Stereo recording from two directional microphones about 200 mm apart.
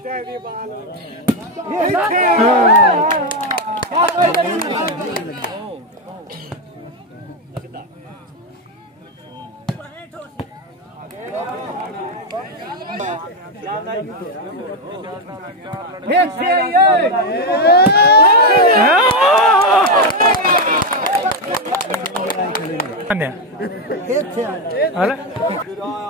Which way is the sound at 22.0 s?
40° left (ahead or behind).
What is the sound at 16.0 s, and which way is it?
Speech, 55° right (ahead or behind).